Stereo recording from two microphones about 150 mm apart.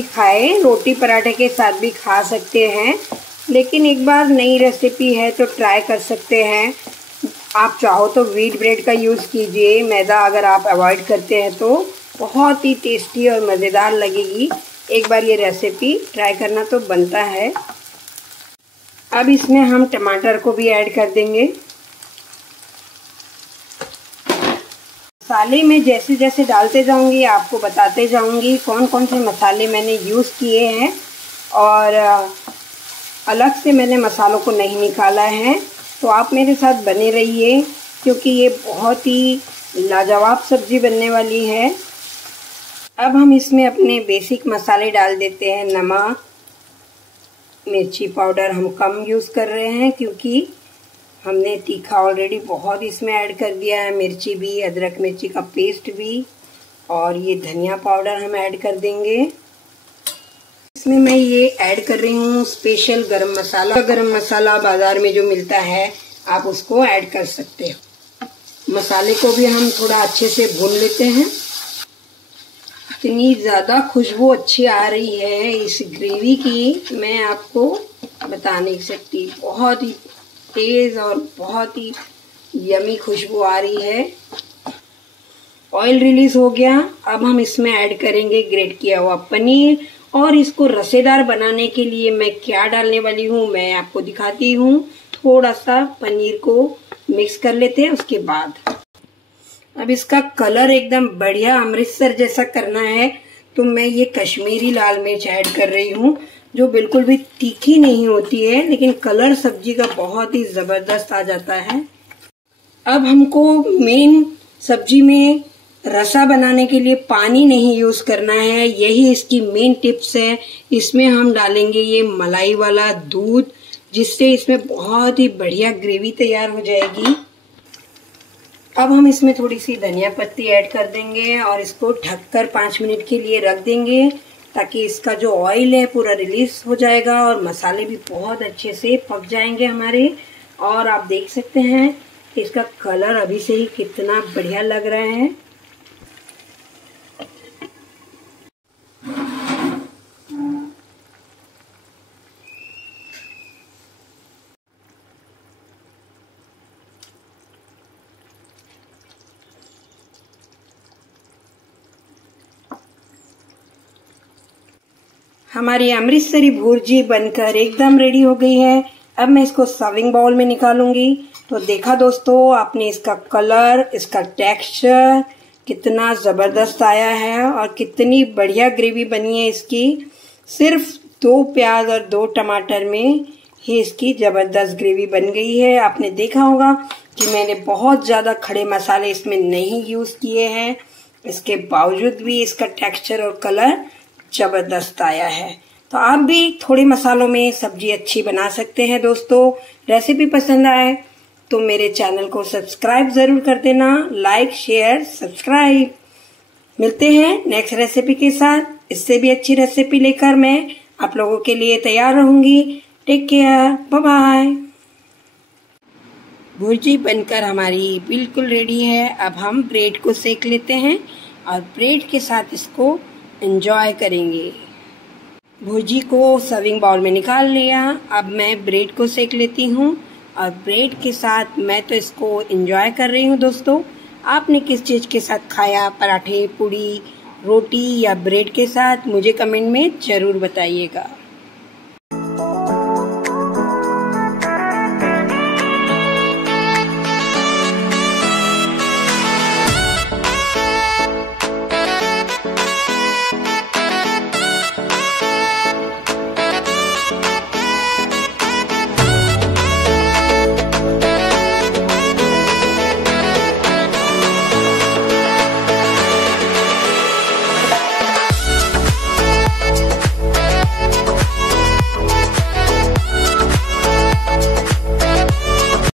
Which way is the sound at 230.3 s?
20° left (ahead or behind).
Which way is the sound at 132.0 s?
35° left (ahead or behind).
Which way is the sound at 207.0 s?
5° left (ahead or behind).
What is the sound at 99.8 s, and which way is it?
Speech, 35° left (ahead or behind).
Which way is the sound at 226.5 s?
30° left (ahead or behind).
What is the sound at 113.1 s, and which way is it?
Speech, 40° left (ahead or behind).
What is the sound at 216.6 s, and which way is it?
A woman's voice, 15° left (ahead or behind).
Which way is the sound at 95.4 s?
45° left (ahead or behind).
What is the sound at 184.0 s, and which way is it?
A woman's voice, 5° left (ahead or behind).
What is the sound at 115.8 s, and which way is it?
Speech, 40° left (ahead or behind).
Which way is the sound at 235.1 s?
20° left (ahead or behind).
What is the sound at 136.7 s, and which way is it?
Speech, 40° left (ahead or behind).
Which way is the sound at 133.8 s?
35° left (ahead or behind).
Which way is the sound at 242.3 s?
Centre (ahead or behind).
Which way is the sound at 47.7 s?
5° left (ahead or behind).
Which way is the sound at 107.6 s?
40° left (ahead or behind).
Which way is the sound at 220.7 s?
25° left (ahead or behind).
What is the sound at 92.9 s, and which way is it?
Speech, 50° left (ahead or behind).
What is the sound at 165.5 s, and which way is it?
A woman's voice, 5° left (ahead or behind).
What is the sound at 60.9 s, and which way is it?
Speech, 50° left (ahead or behind).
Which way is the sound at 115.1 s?
40° left (ahead or behind).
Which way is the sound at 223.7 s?
25° left (ahead or behind).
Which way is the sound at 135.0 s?
35° left (ahead or behind).